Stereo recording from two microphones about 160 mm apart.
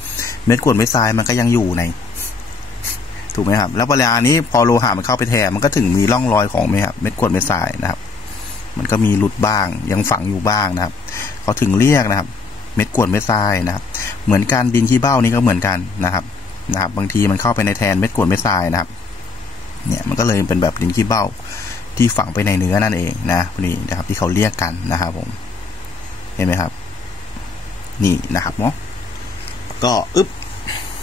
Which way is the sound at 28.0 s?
20° left (ahead or behind).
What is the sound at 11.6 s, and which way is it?
Speech, 15° left (ahead or behind).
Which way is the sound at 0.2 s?
20° left (ahead or behind).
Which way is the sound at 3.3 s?
20° left (ahead or behind).